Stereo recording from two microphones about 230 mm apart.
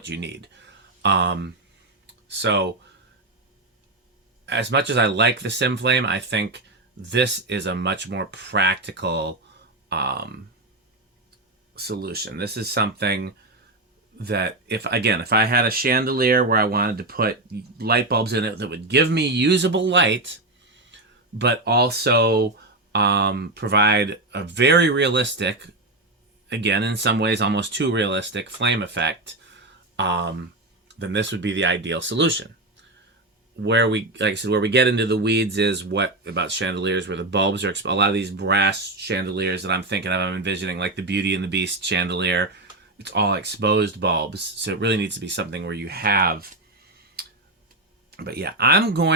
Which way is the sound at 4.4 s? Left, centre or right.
Right.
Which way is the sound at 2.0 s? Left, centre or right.
Right.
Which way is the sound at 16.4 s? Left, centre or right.
Right.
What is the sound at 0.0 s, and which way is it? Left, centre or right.
Speech, right.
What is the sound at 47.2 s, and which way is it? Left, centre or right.
Tick-tock, right.